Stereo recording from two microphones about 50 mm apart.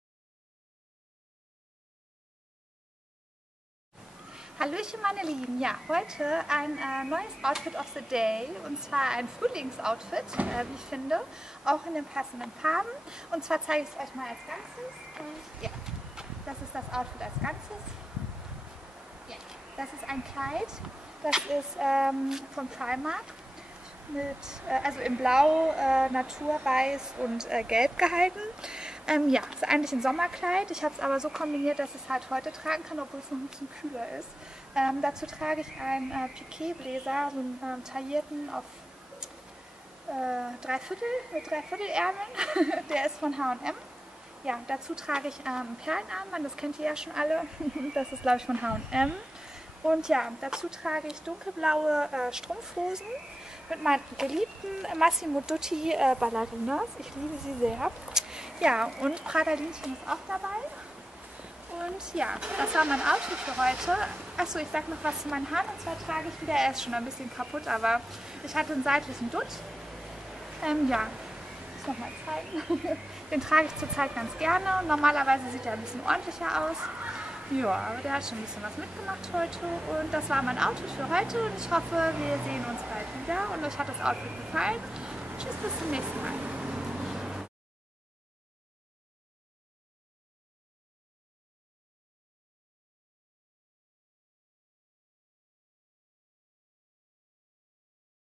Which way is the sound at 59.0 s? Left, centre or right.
Centre.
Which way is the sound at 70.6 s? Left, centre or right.
Centre.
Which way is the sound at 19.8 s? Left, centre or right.
Centre.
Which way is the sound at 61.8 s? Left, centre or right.
Centre.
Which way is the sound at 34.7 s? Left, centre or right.
Centre.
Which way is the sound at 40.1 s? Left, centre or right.
Centre.